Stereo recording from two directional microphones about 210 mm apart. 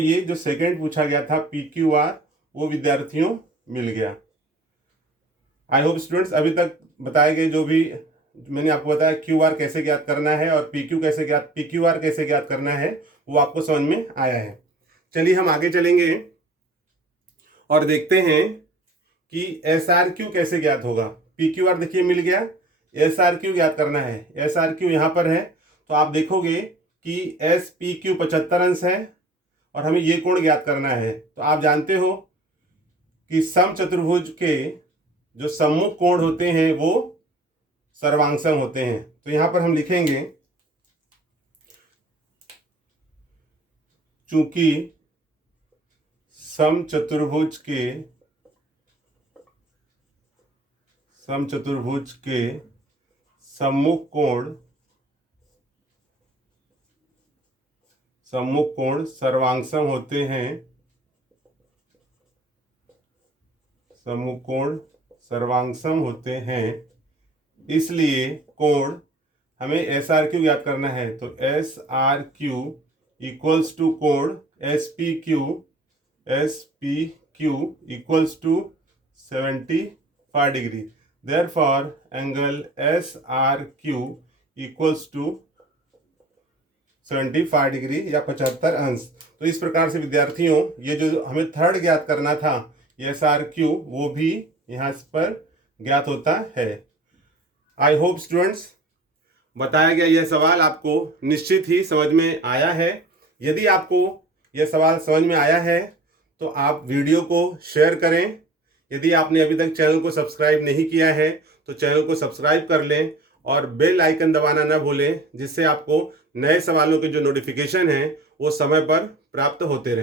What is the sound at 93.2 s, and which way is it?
Speech, 35° right (ahead or behind).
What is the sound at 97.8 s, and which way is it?
Speech, 40° right (ahead or behind).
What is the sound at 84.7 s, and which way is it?
Speech, 35° right (ahead or behind).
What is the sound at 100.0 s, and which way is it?
Speech, 50° right (ahead or behind).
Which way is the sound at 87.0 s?
40° right (ahead or behind).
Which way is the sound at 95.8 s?
35° right (ahead or behind).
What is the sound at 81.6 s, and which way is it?
Speech, 35° right (ahead or behind).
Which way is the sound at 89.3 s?
40° right (ahead or behind).